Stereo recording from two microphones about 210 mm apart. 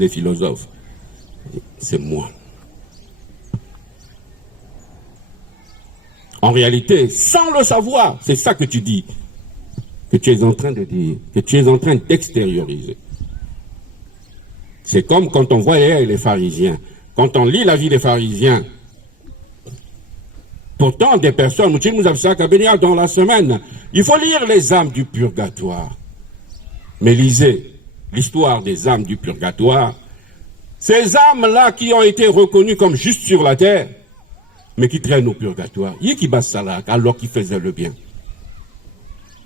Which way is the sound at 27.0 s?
40° right (ahead or behind).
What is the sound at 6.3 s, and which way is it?
A man's voice, 40° right (ahead or behind).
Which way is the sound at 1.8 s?
40° right (ahead or behind).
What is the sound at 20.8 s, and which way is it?
Speech, 40° right (ahead or behind).